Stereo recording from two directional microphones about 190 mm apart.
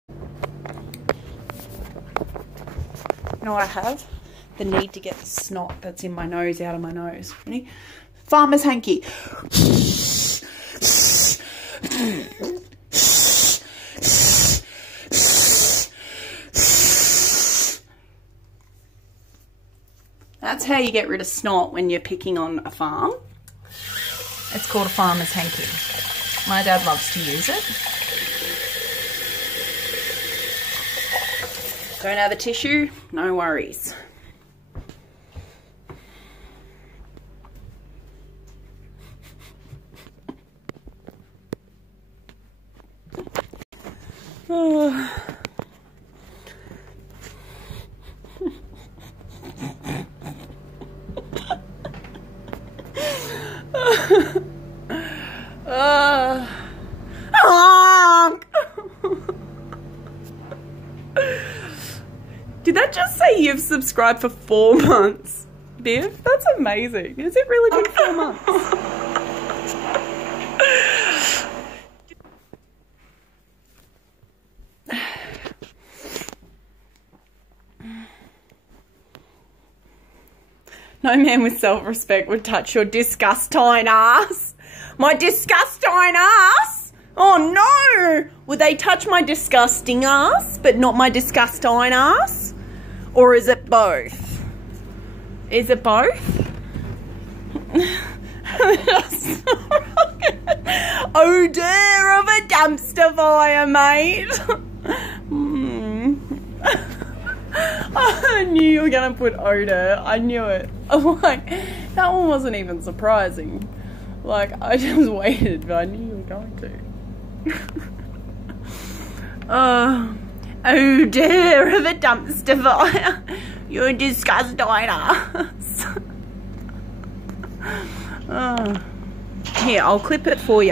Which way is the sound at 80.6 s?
10° right (ahead or behind).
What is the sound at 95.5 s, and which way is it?
A woman's voice, 10° right (ahead or behind).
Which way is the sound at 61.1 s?
5° right (ahead or behind).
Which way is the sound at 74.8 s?
Centre (ahead or behind).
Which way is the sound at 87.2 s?
5° right (ahead or behind).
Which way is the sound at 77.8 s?
5° left (ahead or behind).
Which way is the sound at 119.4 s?
5° right (ahead or behind).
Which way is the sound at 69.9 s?
50° right (ahead or behind).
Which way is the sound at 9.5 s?
25° left (ahead or behind).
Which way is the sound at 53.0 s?
10° left (ahead or behind).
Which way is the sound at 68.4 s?
55° right (ahead or behind).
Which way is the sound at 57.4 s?
25° left (ahead or behind).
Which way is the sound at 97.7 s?
10° right (ahead or behind).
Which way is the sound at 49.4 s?
10° left (ahead or behind).